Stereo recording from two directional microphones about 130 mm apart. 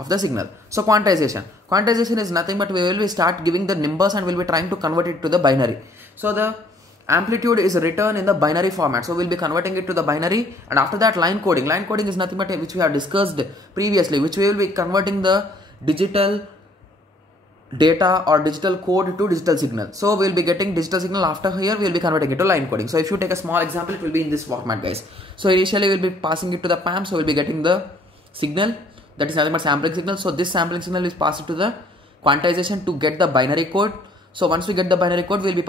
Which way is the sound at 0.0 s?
30° right (ahead or behind).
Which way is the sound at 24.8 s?
40° right (ahead or behind).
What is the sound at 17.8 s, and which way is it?
Speech, 30° right (ahead or behind).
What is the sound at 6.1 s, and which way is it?
Speech, 15° right (ahead or behind).